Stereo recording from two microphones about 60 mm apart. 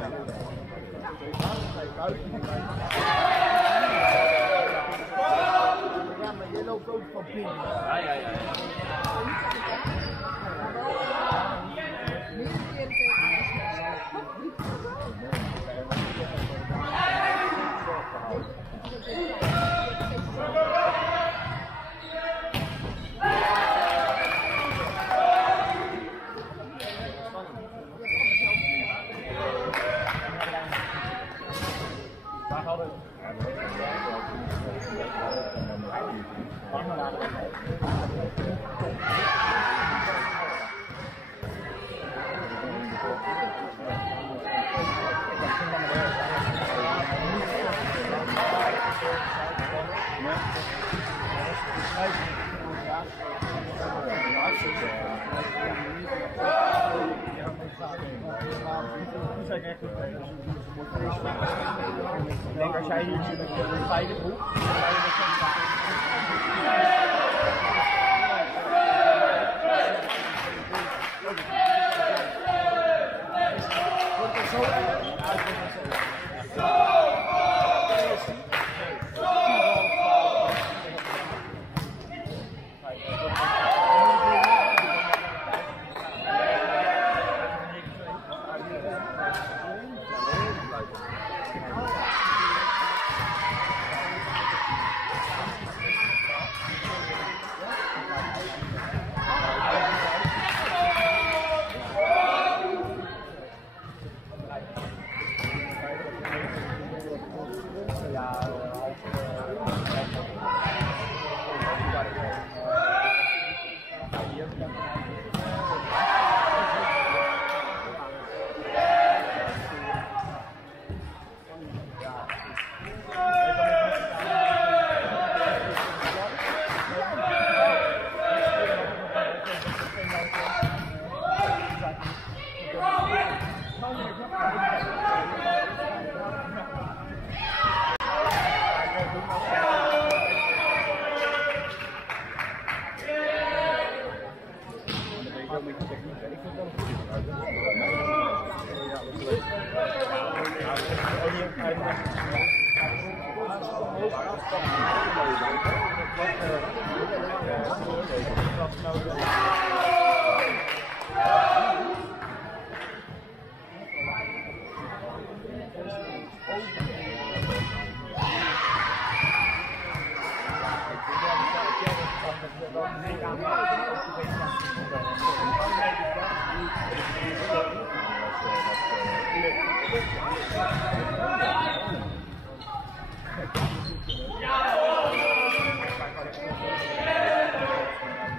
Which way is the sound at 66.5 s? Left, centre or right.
Centre.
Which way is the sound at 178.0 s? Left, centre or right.
Right.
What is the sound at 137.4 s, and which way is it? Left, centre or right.
Music, right.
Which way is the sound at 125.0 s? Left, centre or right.
Centre.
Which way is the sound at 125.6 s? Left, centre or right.
Centre.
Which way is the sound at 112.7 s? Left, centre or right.
Right.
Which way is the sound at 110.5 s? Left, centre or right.
Right.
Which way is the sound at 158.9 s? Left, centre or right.
Centre.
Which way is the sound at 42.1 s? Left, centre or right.
Right.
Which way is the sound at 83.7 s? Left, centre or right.
Centre.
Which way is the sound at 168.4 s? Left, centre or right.
Right.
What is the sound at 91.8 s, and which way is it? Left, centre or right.
Crowd, right.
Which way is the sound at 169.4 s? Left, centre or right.
Right.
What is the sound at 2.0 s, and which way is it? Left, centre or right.
A man's voice, right.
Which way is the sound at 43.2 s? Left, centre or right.
Right.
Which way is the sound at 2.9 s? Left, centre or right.
Centre.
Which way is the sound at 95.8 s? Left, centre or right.
Right.